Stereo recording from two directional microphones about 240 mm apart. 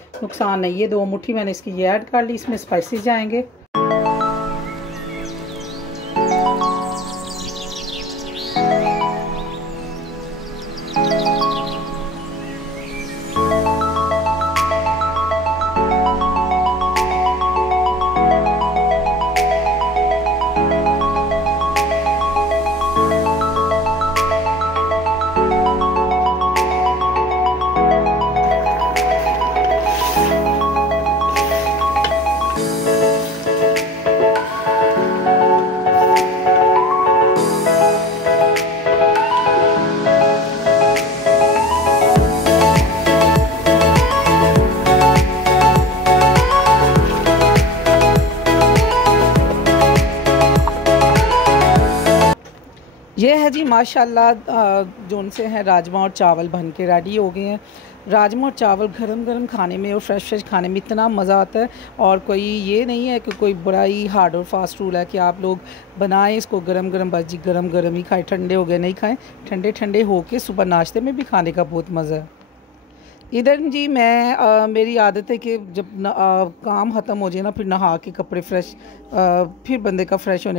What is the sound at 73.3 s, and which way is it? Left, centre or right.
Speech, left.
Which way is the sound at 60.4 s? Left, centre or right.
Left.